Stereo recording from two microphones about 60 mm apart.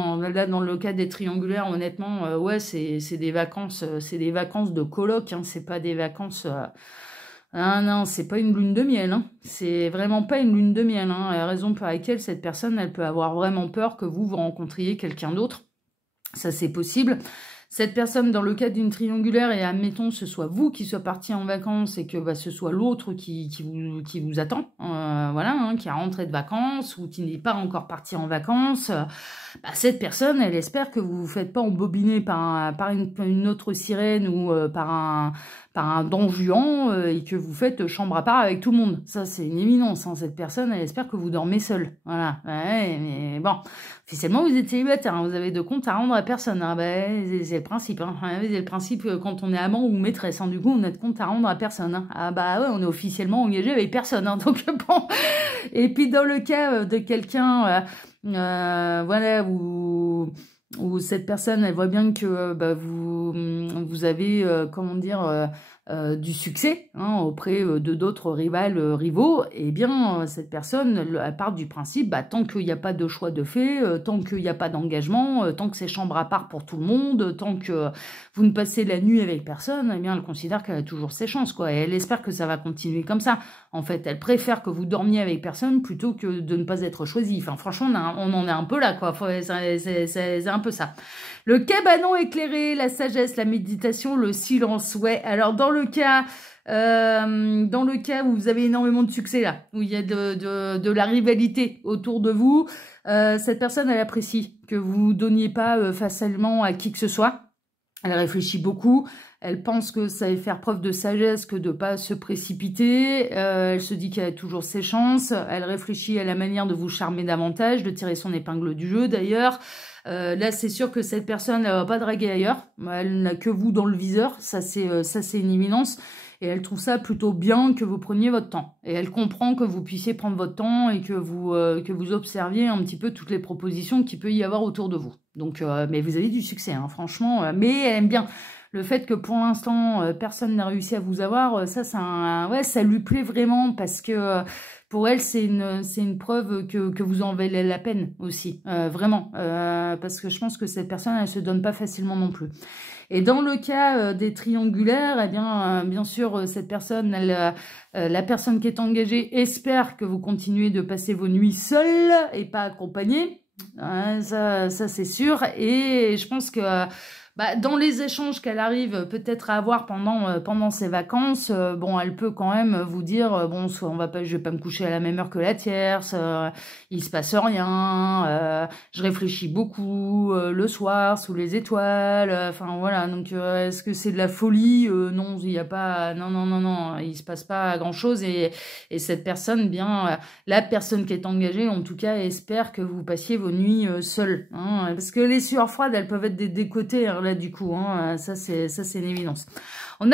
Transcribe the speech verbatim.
Là, dans le cas des triangulaires, honnêtement, euh, ouais, c'est des vacances, euh, c'est des vacances de coloc, hein, c'est pas des vacances... Euh... Ah non, c'est pas une lune de miel, hein. C'est vraiment pas une lune de miel, hein. La raison pour laquelle cette personne, elle peut avoir vraiment peur que vous, vous rencontriez quelqu'un d'autre. Ça, c'est possible. Cette personne, dans le cadre d'une triangulaire, et admettons ce soit vous qui soit parti en vacances et que bah, ce soit l'autre qui, qui, vous, qui vous attend, euh, voilà, hein, qui est rentré de vacances ou qui n'est pas encore parti en vacances, euh, bah, cette personne, elle espère que vous ne vous faites pas embobiner par, un, par une, une autre sirène ou euh, par un... par un don juan euh, et que vous faites chambre à part avec tout le monde. Ça, c'est une éminence. Hein. Cette personne, elle espère que vous dormez seul. Voilà. Ouais, mais bon, officiellement, vous êtes célibataire. Hein. Vous avez de compte à rendre à personne. Hein. Ben, c'est le principe. Hein. C'est le principe quand on est amant ou maîtresse. Hein. Du coup, on a de compte à rendre à personne. Hein. Ah bah ouais, on est officiellement engagé avec personne. Hein. Donc bon. Et puis, dans le cas de quelqu'un, euh, euh, voilà, où... où cette personne, elle voit bien que bah, vous, vous avez, euh, comment dire, euh, euh, du succès hein, auprès de d'autres rivales, euh, rivaux, et bien, euh, cette personne, elle part du principe, bah, tant qu'il n'y a pas de choix de fait, euh, tant qu'il n'y a pas d'engagement, euh, tant que c'est chambre à part pour tout le monde, tant que euh, vous ne passez la nuit avec personne, eh bien, elle considère qu'elle a toujours ses chances, quoi, et elle espère que ça va continuer comme ça. En fait, elle préfère que vous dormiez avec personne plutôt que de ne pas être choisi. Enfin, franchement, on, a, on en est un peu là, quoi. C'est un peu ça. Le cabanon éclairé, la sagesse, la méditation, le silence. Ouais, alors dans le cas... Euh, dans le cas où vous avez énormément de succès là, où il y a de, de, de la rivalité autour de vous, euh, cette personne, elle apprécie que vous ne donniez pas euh, facilement à qui que ce soit. Elle réfléchit beaucoup. Elle pense que ça va faire preuve de sagesse que de ne pas se précipiter. Euh, elle se dit qu'elle a toujours ses chances. Elle réfléchit à la manière de vous charmer davantage, de tirer son épingle du jeu d'ailleurs. Euh, là, c'est sûr que cette personne, elle ne va pas draguer ailleurs. Elle n'a que vous dans le viseur. Ça, c'est euh, ça, c'est une évidence. Et elle trouve ça plutôt bien que vous preniez votre temps. Et elle comprend que vous puissiez prendre votre temps et que vous, euh, que vous observiez un petit peu toutes les propositions qu'il peut y avoir autour de vous. Donc, euh, mais vous avez du succès, hein, franchement. Euh, mais elle aime bien le fait que pour l'instant, euh, personne n'a réussi à vous avoir. Euh, ça, ça, un, ouais, ça lui plaît vraiment parce que... Euh, pour elle, c'est une, c'est une preuve que, que vous en valez la peine aussi, euh, vraiment, euh, parce que je pense que cette personne, elle se donne pas facilement non plus. Et dans le cas euh, des triangulaires, eh bien, euh, bien sûr, cette personne, elle, euh, la personne qui est engagée espère que vous continuez de passer vos nuits seuls et pas accompagnés, euh, ça, ça c'est sûr, et je pense que... Euh, Bah, dans les échanges qu'elle arrive peut-être à avoir pendant, euh, pendant ses vacances, euh, bon, elle peut quand même vous dire, euh, bon, soit on va pas, je vais pas me coucher à la même heure que la tierce, euh, il se passe rien, euh, je réfléchis beaucoup euh, le soir sous les étoiles, enfin euh, voilà. Donc euh, est-ce que c'est de la folie? euh, Non, il y a pas, non non non non, il se passe pas grand chose et, et cette personne, bien, euh, la personne qui est engagée, en tout cas, espère que vous passiez vos nuits euh, seuls, hein, parce que les sueurs froides, elles peuvent être des, des côtés. Hein, là du coup, hein, ça c'est ça c'est une évidence. On a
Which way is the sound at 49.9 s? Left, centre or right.
Left.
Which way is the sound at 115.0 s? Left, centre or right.
Left.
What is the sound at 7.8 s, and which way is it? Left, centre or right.
Speech, left.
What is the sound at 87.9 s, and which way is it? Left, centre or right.
Speech, left.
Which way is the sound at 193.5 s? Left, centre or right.
Left.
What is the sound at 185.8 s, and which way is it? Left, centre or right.
Speech, centre.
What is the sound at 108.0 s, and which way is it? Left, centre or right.
Speech, left.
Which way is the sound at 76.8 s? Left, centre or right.
Left.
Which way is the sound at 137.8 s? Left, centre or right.
Left.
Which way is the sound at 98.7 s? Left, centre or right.
Left.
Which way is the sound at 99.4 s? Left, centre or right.
Centre.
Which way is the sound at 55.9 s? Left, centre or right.
Left.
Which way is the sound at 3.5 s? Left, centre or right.
Centre.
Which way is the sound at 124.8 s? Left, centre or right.
Left.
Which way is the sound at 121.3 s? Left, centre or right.
Centre.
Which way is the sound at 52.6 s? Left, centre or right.
Left.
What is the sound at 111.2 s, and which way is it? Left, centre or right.
Speech, left.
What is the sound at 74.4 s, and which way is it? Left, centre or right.
Speech, left.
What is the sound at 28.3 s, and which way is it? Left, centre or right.
Speech, left.